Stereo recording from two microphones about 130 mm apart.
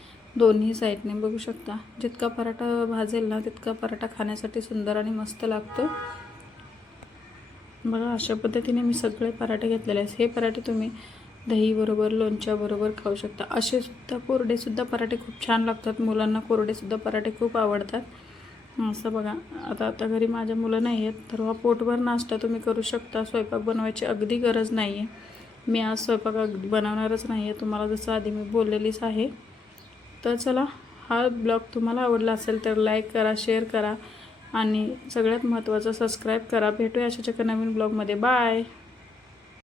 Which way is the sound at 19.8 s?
5° left (ahead or behind).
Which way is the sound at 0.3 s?
5° left (ahead or behind).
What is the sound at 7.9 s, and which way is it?
Speech, 10° left (ahead or behind).